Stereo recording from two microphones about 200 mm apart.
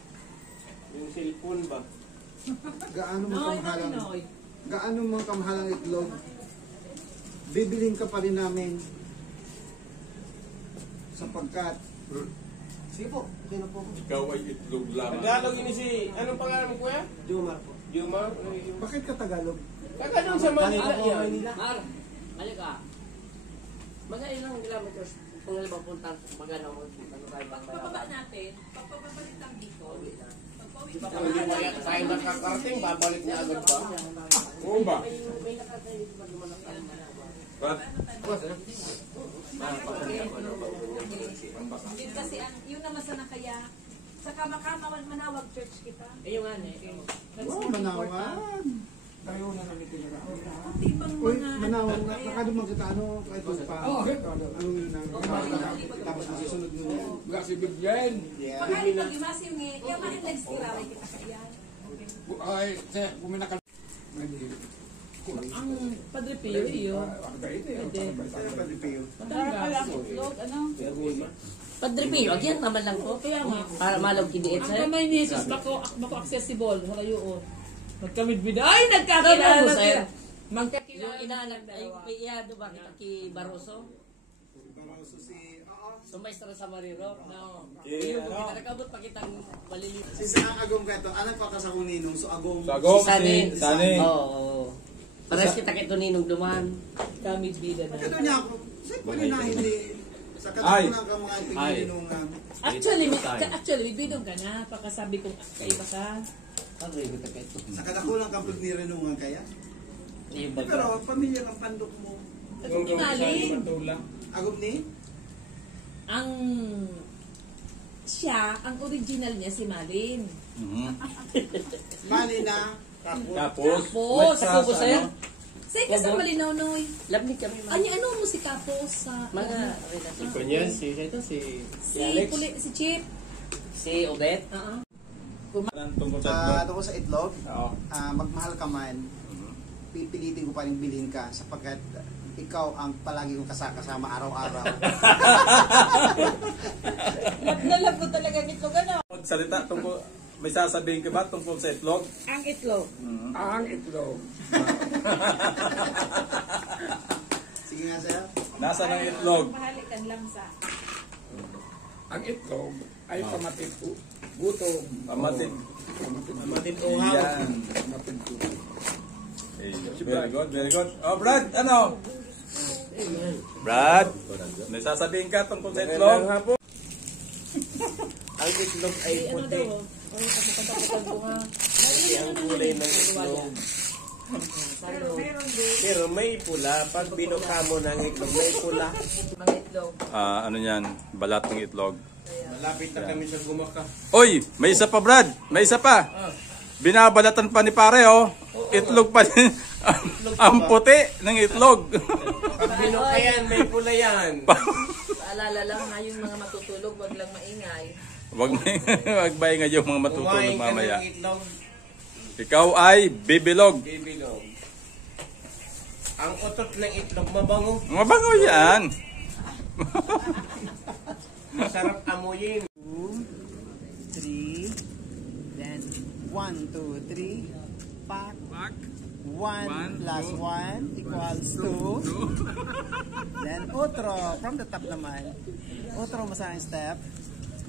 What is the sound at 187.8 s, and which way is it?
A man's voice, 15° left (ahead or behind).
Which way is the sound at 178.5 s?
50° right (ahead or behind).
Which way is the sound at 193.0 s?
55° right (ahead or behind).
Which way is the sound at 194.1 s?
Centre (ahead or behind).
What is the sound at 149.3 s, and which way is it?
A man's voice, 15° left (ahead or behind).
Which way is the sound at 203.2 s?
60° right (ahead or behind).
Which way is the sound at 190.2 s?
5° left (ahead or behind).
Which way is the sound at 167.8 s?
55° right (ahead or behind).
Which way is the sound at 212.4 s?
5° left (ahead or behind).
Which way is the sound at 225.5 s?
5° right (ahead or behind).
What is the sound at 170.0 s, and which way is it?
A man's voice, 15° left (ahead or behind).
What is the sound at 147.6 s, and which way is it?
Speech, 25° right (ahead or behind).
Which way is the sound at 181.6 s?
50° right (ahead or behind).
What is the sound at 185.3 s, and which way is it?
Speech, 50° right (ahead or behind).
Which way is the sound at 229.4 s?
10° right (ahead or behind).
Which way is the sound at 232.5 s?
5° right (ahead or behind).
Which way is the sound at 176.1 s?
15° left (ahead or behind).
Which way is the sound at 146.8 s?
5° left (ahead or behind).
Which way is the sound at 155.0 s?
15° left (ahead or behind).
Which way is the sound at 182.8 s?
50° right (ahead or behind).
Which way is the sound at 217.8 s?
Centre (ahead or behind).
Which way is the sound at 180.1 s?
45° right (ahead or behind).